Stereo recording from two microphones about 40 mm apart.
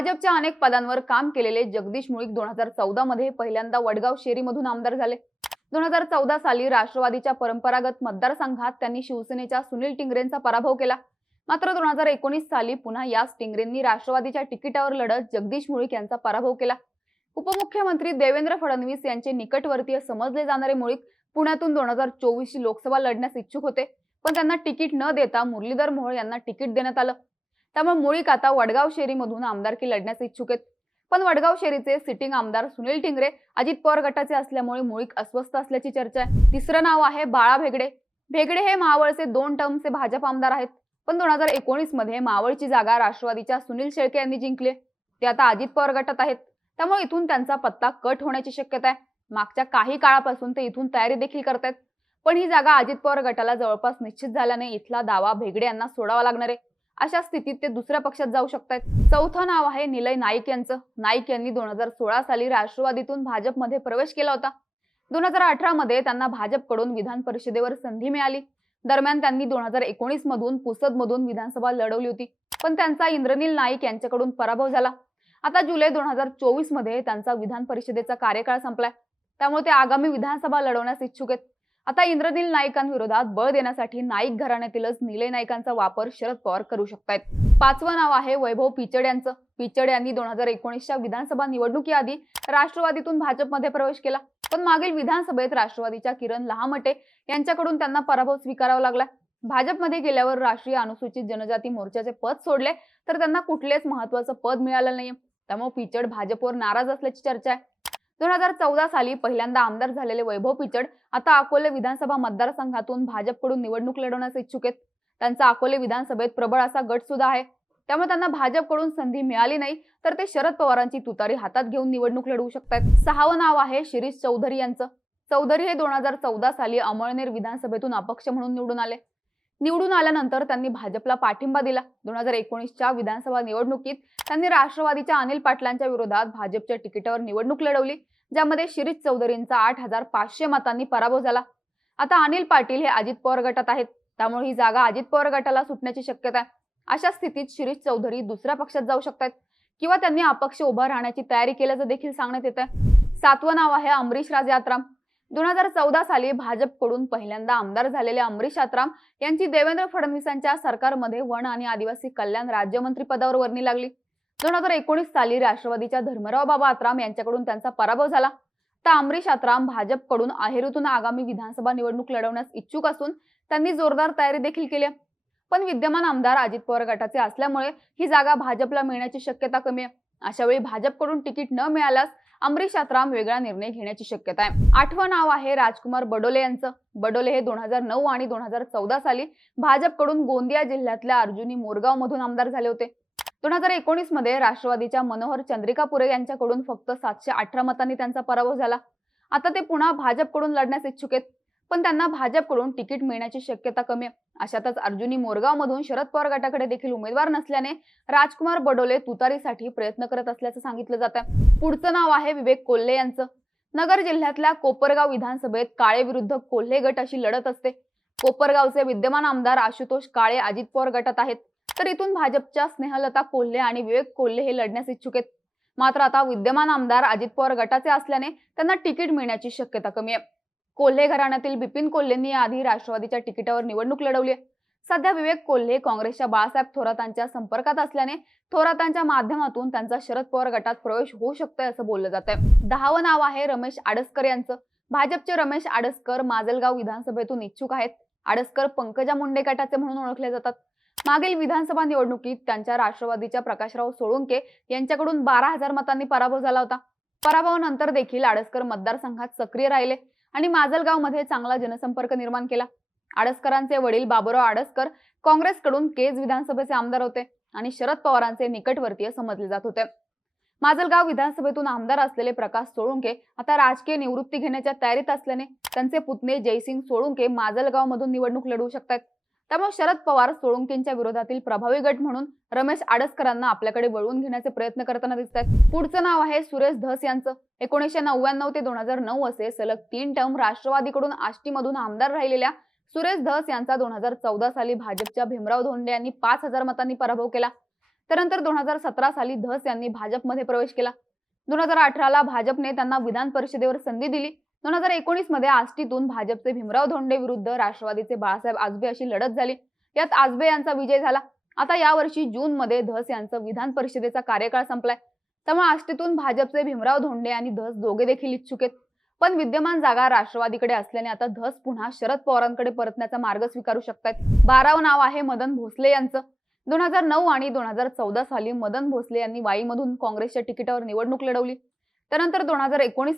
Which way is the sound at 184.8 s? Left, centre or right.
Centre.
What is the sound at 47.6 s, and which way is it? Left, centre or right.
A woman's voice, centre.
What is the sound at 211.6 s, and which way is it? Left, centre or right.
A woman's voice, centre.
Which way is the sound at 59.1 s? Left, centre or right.
Centre.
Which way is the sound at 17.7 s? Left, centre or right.
Centre.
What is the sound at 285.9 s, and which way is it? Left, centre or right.
A woman's voice, centre.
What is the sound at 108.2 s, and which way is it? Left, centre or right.
A woman's voice, left.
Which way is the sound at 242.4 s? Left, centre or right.
Centre.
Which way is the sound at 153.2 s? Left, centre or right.
Centre.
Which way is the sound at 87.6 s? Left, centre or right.
Centre.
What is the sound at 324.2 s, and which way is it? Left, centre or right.
A woman's voice, centre.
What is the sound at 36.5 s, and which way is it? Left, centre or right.
Speech, centre.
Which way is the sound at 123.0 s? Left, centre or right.
Centre.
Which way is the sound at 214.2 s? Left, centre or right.
Left.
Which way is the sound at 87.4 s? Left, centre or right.
Centre.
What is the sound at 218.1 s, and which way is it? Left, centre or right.
A woman's voice, centre.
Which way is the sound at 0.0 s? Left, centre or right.
Left.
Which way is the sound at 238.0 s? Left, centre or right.
Centre.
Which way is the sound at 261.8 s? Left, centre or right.
Centre.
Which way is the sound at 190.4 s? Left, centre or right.
Centre.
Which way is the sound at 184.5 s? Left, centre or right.
Centre.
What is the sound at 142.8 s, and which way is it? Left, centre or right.
A woman's voice, centre.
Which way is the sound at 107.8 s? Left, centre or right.
Centre.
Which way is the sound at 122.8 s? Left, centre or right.
Centre.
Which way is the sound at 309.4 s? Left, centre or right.
Centre.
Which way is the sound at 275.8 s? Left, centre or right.
Centre.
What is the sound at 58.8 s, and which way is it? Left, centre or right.
A woman's voice, centre.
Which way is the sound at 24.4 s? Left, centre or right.
Centre.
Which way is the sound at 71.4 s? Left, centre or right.
Centre.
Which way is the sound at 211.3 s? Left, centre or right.
Centre.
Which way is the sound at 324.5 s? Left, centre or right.
Centre.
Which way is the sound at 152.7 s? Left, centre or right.
Centre.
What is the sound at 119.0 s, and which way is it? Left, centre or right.
A woman's voice, centre.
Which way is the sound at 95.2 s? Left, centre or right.
Centre.